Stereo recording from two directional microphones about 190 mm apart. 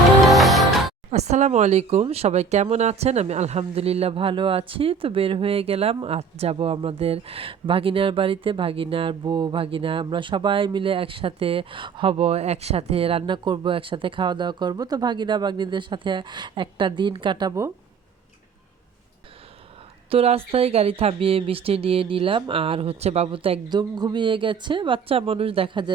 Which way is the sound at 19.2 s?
30° right (ahead or behind).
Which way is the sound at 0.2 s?
Centre (ahead or behind).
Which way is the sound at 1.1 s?
35° right (ahead or behind).